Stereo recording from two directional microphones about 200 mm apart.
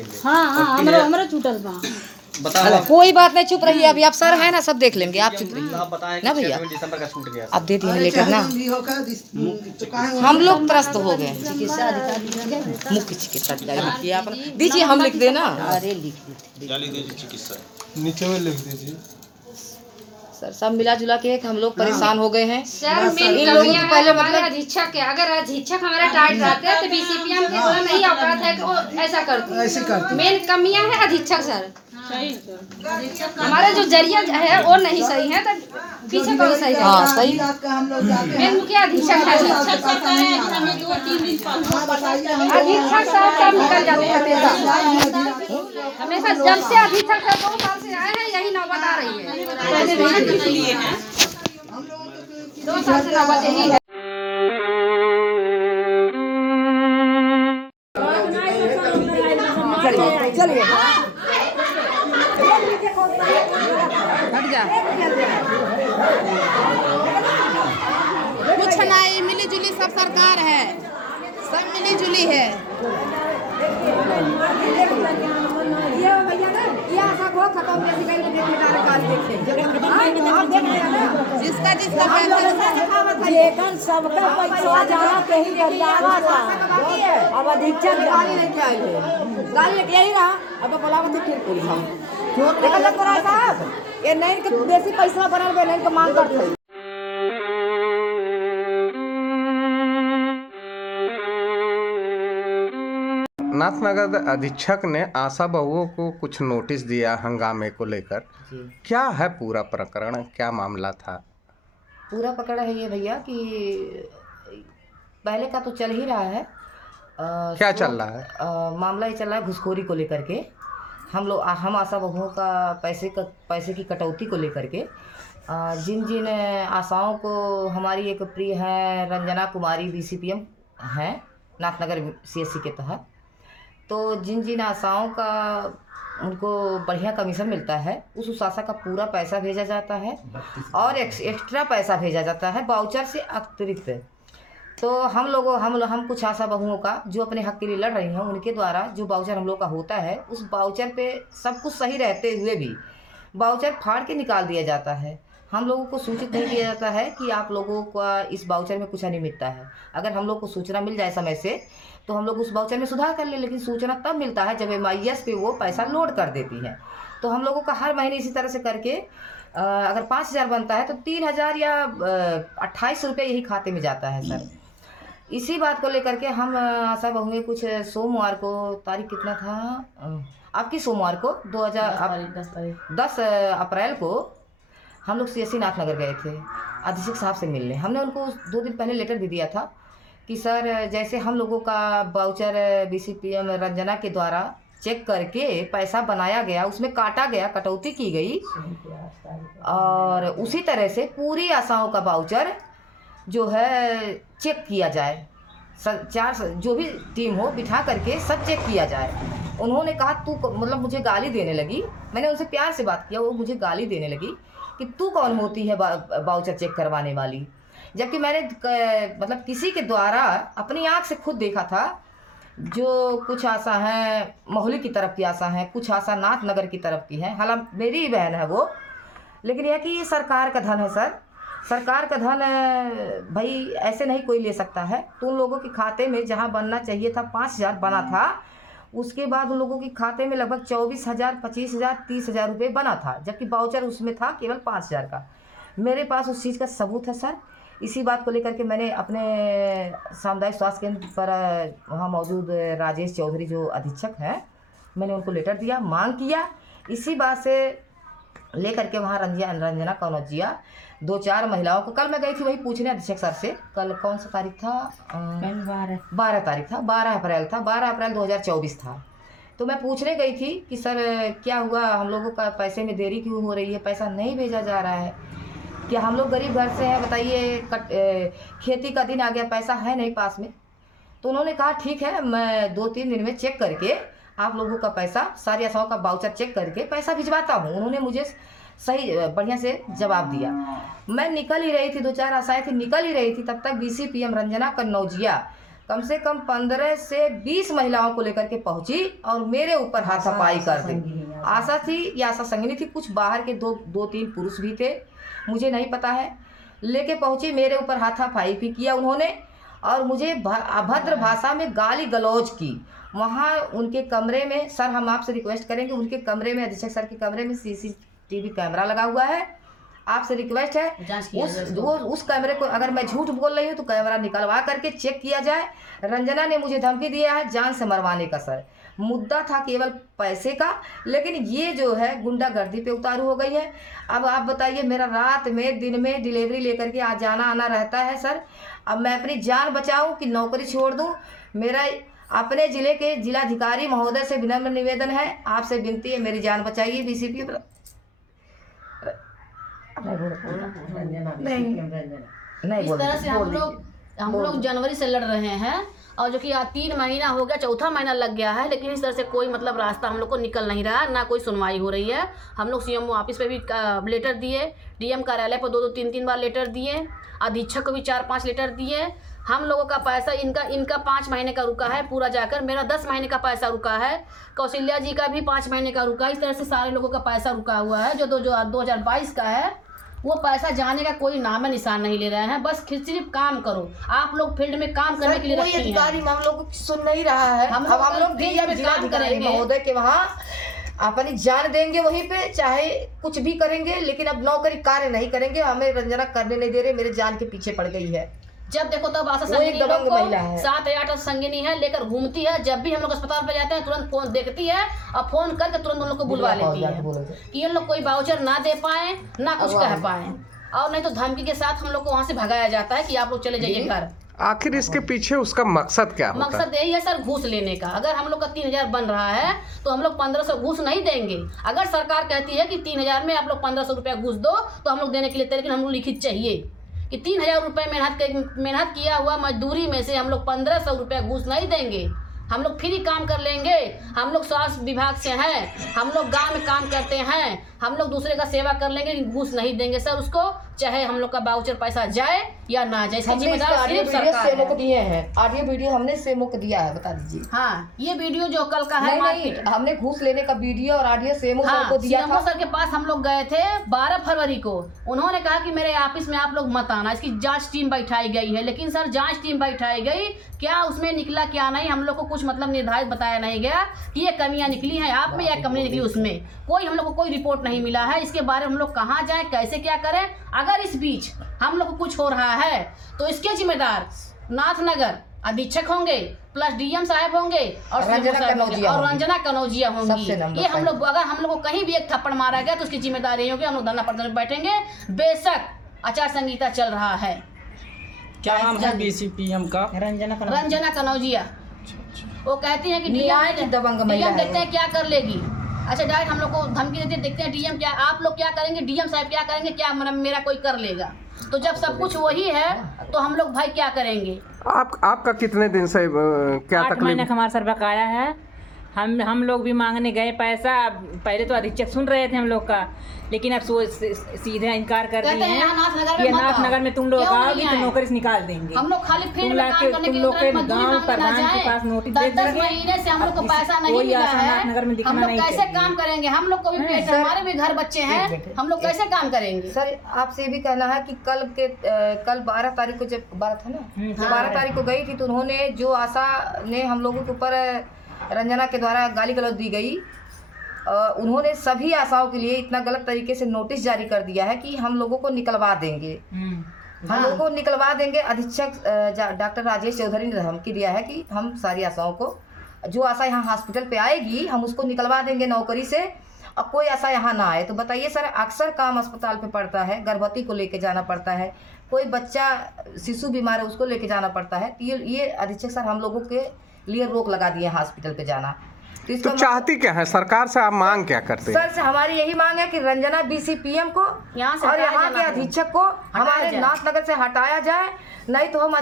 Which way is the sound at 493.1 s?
30° right (ahead or behind).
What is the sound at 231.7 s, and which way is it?
Speech, 10° right (ahead or behind).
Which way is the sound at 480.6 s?
Centre (ahead or behind).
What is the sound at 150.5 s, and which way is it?
Speech, 10° right (ahead or behind).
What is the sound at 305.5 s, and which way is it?
Speech, 10° right (ahead or behind).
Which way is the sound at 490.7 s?
5° right (ahead or behind).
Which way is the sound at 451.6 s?
Centre (ahead or behind).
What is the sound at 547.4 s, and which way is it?
A woman's voice, 10° right (ahead or behind).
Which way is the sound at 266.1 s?
10° right (ahead or behind).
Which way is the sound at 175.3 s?
10° right (ahead or behind).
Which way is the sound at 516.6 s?
5° left (ahead or behind).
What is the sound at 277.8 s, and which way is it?
A woman's voice, 5° right (ahead or behind).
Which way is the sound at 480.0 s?
35° right (ahead or behind).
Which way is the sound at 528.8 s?
Centre (ahead or behind).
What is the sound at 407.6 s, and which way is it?
A woman's voice, 5° right (ahead or behind).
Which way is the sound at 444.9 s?
25° right (ahead or behind).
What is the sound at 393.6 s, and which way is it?
A woman's voice, 20° right (ahead or behind).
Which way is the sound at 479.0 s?
5° right (ahead or behind).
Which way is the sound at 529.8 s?
15° right (ahead or behind).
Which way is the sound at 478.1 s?
30° right (ahead or behind).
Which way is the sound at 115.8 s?
10° right (ahead or behind).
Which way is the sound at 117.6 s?
Centre (ahead or behind).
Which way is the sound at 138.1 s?
30° right (ahead or behind).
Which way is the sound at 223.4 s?
10° right (ahead or behind).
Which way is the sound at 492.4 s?
5° right (ahead or behind).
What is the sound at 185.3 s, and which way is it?
Speech, 10° right (ahead or behind).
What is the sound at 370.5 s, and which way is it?
A woman's voice, 5° right (ahead or behind).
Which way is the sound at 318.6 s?
10° right (ahead or behind).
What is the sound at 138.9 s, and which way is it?
Speech, 10° right (ahead or behind).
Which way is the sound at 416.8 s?
10° right (ahead or behind).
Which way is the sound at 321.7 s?
10° right (ahead or behind).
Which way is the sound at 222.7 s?
30° right (ahead or behind).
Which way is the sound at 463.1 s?
5° right (ahead or behind).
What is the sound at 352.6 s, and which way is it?
Speech, 10° right (ahead or behind).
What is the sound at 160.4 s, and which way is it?
Speech, 30° right (ahead or behind).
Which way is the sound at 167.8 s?
5° right (ahead or behind).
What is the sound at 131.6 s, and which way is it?
Speech, 10° right (ahead or behind).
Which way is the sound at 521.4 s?
25° right (ahead or behind).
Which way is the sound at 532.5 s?
10° right (ahead or behind).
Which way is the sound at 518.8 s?
25° right (ahead or behind).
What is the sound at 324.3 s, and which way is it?
A woman's voice, 10° right (ahead or behind).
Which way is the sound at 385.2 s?
30° right (ahead or behind).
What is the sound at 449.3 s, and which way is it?
A woman's voice, 25° right (ahead or behind).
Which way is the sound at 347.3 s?
10° right (ahead or behind).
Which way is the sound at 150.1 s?
30° right (ahead or behind).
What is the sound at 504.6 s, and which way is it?
A woman's voice, 10° left (ahead or behind).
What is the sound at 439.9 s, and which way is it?
Speech, 5° right (ahead or behind).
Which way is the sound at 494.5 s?
Centre (ahead or behind).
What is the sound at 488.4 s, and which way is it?
Speech, 35° right (ahead or behind).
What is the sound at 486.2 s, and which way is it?
A woman's voice, 5° right (ahead or behind).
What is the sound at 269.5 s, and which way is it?
A woman's voice, 10° right (ahead or behind).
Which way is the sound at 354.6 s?
5° left (ahead or behind).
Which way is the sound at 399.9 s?
30° right (ahead or behind).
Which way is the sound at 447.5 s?
10° left (ahead or behind).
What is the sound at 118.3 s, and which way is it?
Speech, 10° right (ahead or behind).